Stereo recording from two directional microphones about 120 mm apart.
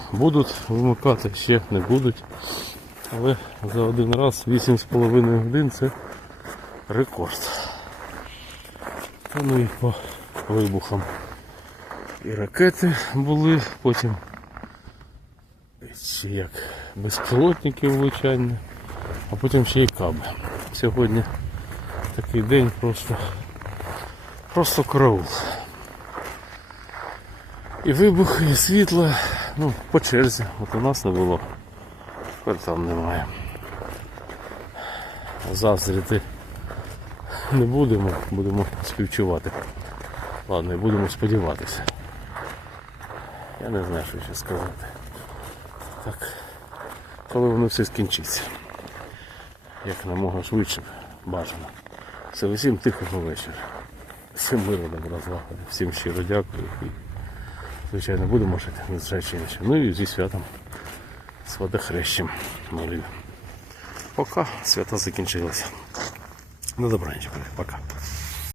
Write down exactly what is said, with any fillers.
Будуть вимикати, ще не будуть. Але за один раз вісім з половиною годин це рекорд. Ну і по вибухам. І ракети були, потім ще як безпілотники влучання, а потім ще й каби. Сьогодні такий день просто, просто караул. І вибухи, і світло, ну, по черзі, от у нас не було, тепер там немає. Заздрити не будемо, будемо співчувати. Ладно, будемо сподіватися. Я не знаю, що ще сказати. Так, коли воно все скінчиться. Як намога швидше бажано. Все, усім тихого вечора. Всім миру, добра, злагоди. Всім щиро дякую. І, звичайно, будемо жити, незважаючи на що. Ну і зі святом, з водохрещем. Поки свята закінчилися. На добраніч, пока.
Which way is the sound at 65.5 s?
25° left (ahead or behind).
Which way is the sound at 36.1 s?
40° left (ahead or behind).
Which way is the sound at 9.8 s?
70° left (ahead or behind).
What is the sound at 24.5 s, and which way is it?
Speech, 25° left (ahead or behind).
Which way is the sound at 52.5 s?
30° left (ahead or behind).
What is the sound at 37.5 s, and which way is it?
Speech, 45° left (ahead or behind).